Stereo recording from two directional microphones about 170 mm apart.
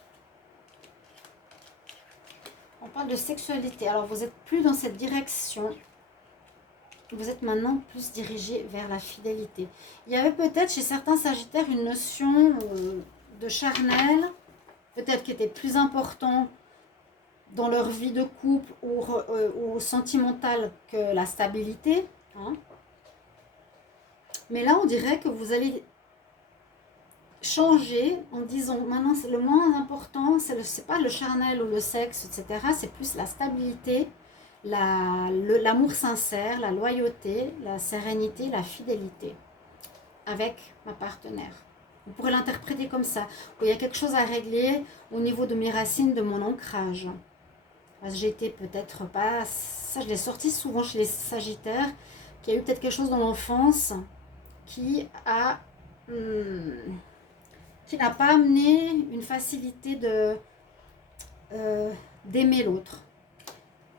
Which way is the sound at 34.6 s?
45° left (ahead or behind).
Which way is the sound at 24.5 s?
45° left (ahead or behind).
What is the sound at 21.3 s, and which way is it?
A woman's voice, 50° left (ahead or behind).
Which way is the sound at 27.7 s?
45° left (ahead or behind).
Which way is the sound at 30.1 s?
40° left (ahead or behind).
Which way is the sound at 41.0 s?
45° left (ahead or behind).